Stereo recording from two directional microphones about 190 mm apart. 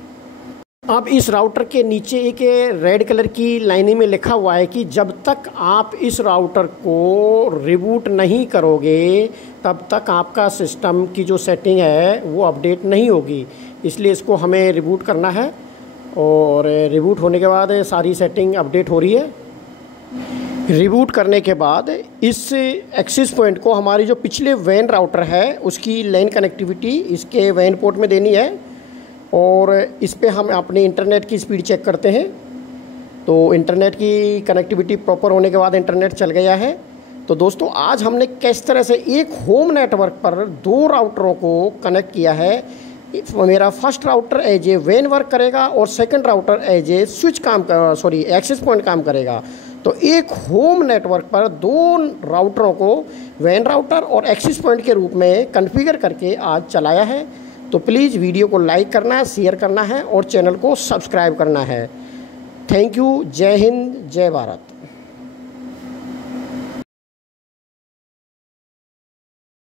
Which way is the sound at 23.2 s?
35° left (ahead or behind).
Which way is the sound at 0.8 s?
45° left (ahead or behind).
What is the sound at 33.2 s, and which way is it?
A woman's voice, 35° left (ahead or behind).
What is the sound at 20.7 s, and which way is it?
Speech, 40° left (ahead or behind).